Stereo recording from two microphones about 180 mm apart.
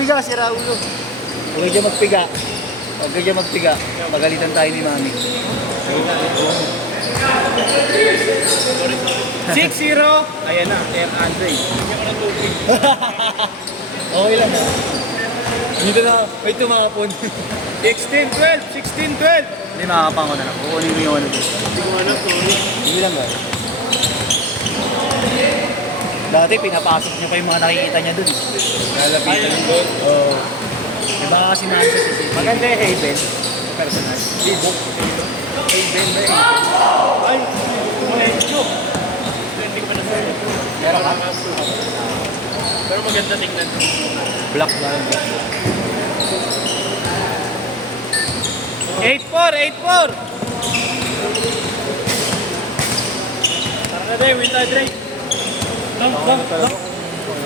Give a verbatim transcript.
Piga, sira ulo. Huwag dyan magpiga. Huwag dyan magpiga. Pagalitan tayo ni Mami. six zero. Ayan na, Air Andre. Okay lang. Dito na, may tumapon. sixteen twelve, sixteen twelve. Hindi, makakapang ko na lang. Kukunin mo yung ano dito. Hindi ko ano, sorry. Hindi lang ba? Dati pinapasok niyo pa yung mga nakikita niya dun. Lalapitan niyo doon. Oo. Diba kasi namin sa C C T V. Maganda yung Haven. Personal. Libok. Haven ba yung Haven? Ay! Medyo! Trending pa na sa ito. Meron ka? Pero maganda tingnan. Black na lang. eight four! eight four! Tara na tayo, win tayo, Drake. Bang, bang, bang.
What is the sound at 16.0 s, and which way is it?
Speech, 45° right (ahead or behind).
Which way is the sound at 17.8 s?
70° right (ahead or behind).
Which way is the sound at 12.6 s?
40° right (ahead or behind).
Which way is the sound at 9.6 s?
65° right (ahead or behind).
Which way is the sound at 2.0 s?
50° left (ahead or behind).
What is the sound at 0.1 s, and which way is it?
Speech, 20° left (ahead or behind).